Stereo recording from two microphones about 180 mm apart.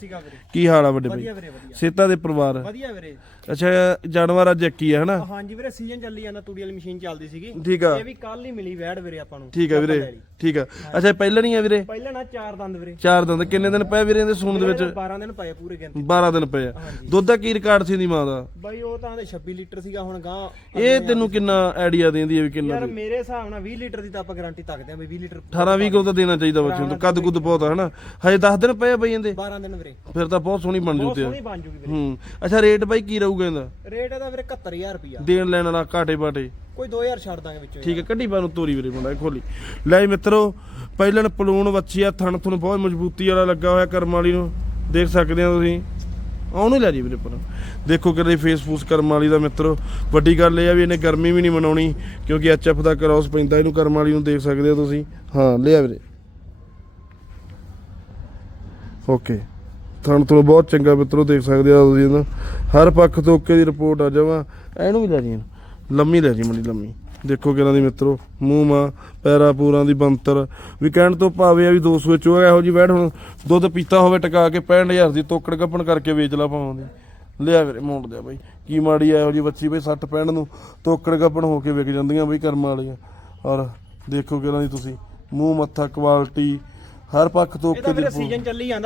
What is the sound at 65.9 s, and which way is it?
A man's voice, centre (ahead or behind).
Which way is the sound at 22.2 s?
10° left (ahead or behind).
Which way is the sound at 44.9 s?
5° left (ahead or behind).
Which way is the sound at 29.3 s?
20° left (ahead or behind).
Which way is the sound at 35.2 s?
5° left (ahead or behind).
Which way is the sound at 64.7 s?
20° left (ahead or behind).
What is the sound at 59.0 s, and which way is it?
A man's voice, 10° right (ahead or behind).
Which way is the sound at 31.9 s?
Centre (ahead or behind).